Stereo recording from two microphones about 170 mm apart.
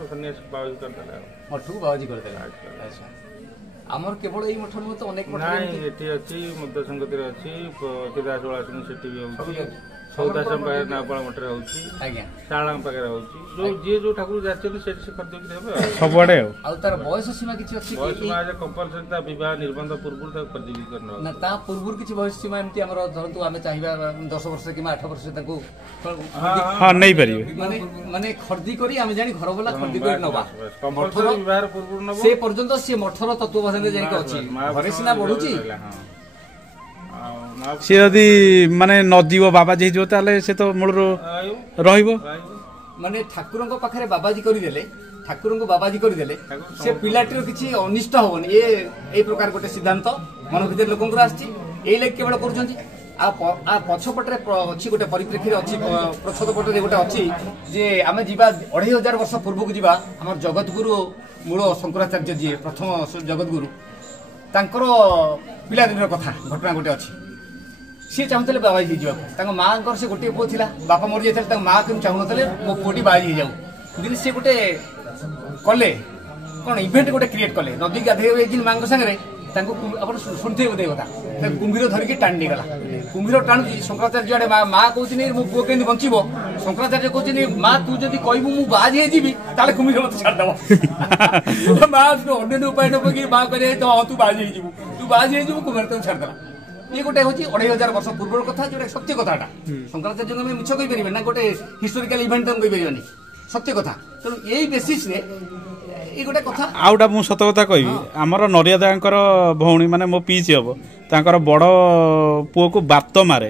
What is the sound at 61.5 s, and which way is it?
A man's voice, 15° left (ahead or behind).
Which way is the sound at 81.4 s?
15° left (ahead or behind).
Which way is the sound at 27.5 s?
20° left (ahead or behind).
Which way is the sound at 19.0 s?
5° right (ahead or behind).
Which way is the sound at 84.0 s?
10° left (ahead or behind).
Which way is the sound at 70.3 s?
15° left (ahead or behind).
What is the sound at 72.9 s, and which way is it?
A man's voice, 5° left (ahead or behind).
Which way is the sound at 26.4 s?
5° right (ahead or behind).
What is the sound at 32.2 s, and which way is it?
A man's voice, 20° left (ahead or behind).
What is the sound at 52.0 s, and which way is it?
A man's voice, 20° left (ahead or behind).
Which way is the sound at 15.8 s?
10° left (ahead or behind).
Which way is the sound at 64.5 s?
10° left (ahead or behind).